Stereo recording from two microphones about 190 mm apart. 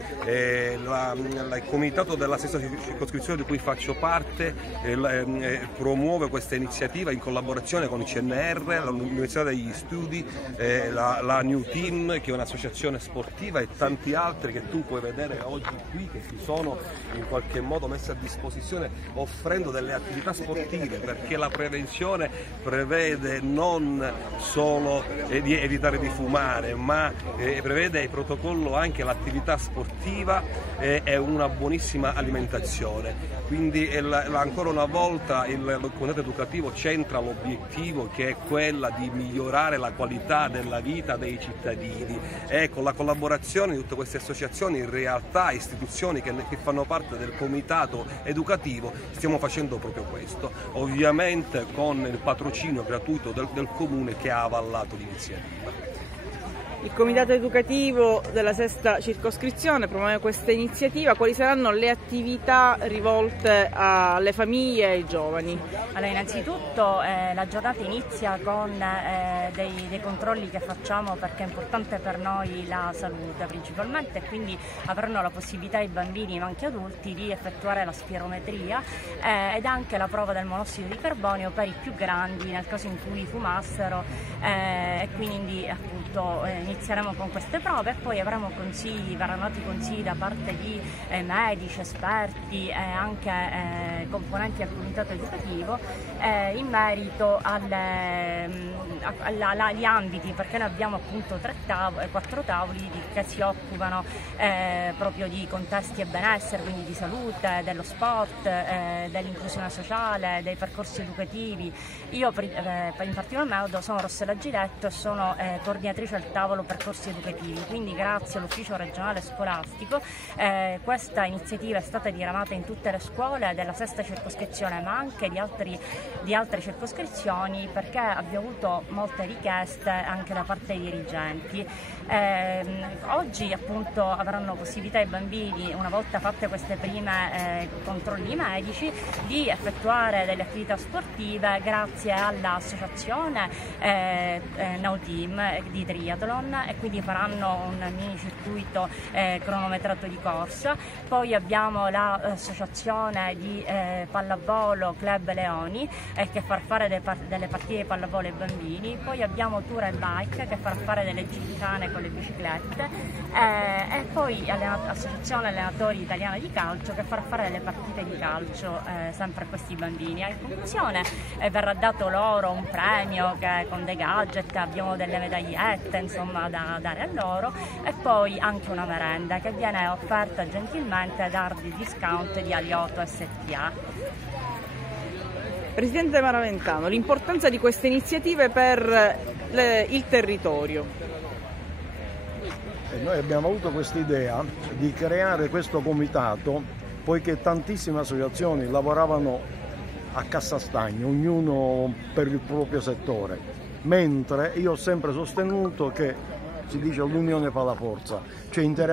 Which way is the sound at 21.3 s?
5° left (ahead or behind).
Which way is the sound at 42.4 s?
Centre (ahead or behind).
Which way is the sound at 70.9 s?
Centre (ahead or behind).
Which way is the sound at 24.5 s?
10° left (ahead or behind).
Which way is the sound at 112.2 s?
5° right (ahead or behind).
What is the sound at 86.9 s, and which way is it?
A woman's voice, 10° right (ahead or behind).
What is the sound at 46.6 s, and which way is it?
Speech, centre (ahead or behind).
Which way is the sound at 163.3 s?
15° right (ahead or behind).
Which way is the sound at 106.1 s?
5° right (ahead or behind).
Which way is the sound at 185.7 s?
10° right (ahead or behind).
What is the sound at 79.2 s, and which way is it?
A woman's voice, 5° right (ahead or behind).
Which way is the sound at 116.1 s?
5° right (ahead or behind).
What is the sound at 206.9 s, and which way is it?
Speech, centre (ahead or behind).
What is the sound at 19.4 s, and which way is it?
A man's voice, 20° right (ahead or behind).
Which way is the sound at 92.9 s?
5° right (ahead or behind).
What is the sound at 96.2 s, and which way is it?
A woman's voice, 10° right (ahead or behind).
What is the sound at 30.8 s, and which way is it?
A man's voice, 5° left (ahead or behind).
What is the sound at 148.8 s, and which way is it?
Speech, 5° right (ahead or behind).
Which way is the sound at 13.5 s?
10° right (ahead or behind).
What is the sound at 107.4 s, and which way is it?
A woman's voice, 5° right (ahead or behind).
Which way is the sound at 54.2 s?
Centre (ahead or behind).